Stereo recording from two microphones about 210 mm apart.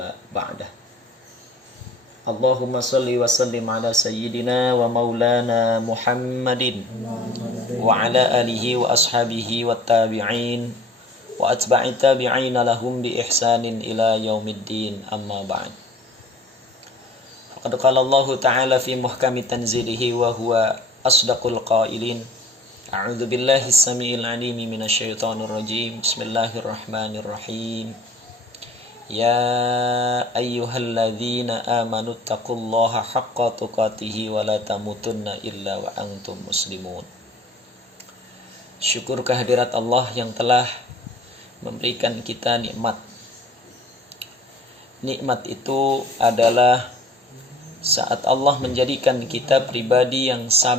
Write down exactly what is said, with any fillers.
ba'dah. Allahumma salli wa sallim ala sayyidina wa maulana Muhammadin wa ala alihi wa ashabihi wa tabi'in wa atba'i tabi'ina lahum bi ihsanin ila yaumiddin, amma ba'd. Faqad qala Allah ta'ala fi muhkami tanzilihi wa huwa asdaqul qailin. A'udzu billahi as-sami'il 'alim minasy syaithanir rajim. Bismillahirrahmanirrahim. Ya ayyuhalladzina amanu taqullaha haqqa tuqatih wa la tamutunna illa wa antum muslimun. Syukur kehadirat Allah yang telah memberikan kita nikmat. Nikmat itu adalah saat Allah menjadikan kita pribadi yang sabar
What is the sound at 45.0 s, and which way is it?
Speech, 30° right (ahead or behind).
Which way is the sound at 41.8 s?
30° right (ahead or behind).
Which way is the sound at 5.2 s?
35° right (ahead or behind).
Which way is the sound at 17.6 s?
30° right (ahead or behind).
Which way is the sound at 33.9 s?
30° right (ahead or behind).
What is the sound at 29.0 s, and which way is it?
Speech, 30° right (ahead or behind).